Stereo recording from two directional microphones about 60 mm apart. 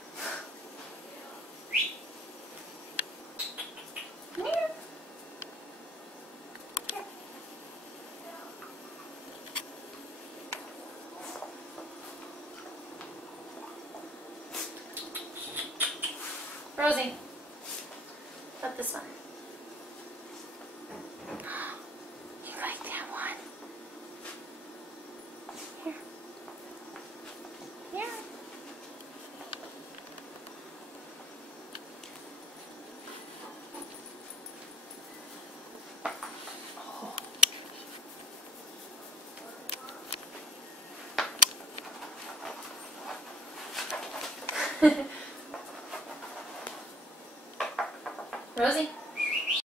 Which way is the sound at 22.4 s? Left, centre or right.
Right.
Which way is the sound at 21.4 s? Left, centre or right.
Right.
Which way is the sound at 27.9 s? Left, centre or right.
Right.